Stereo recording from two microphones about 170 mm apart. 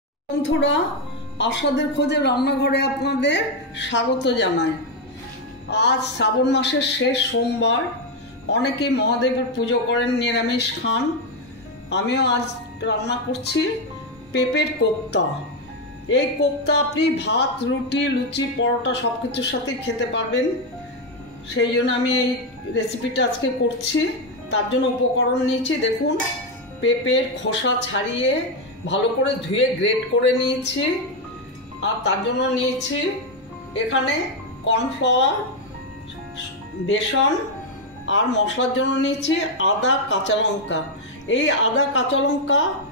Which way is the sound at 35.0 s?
90° left.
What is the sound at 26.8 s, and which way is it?
Speech, 90° left.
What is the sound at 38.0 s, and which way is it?
Speech, 90° left.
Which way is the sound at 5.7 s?
90° left.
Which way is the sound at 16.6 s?
85° left.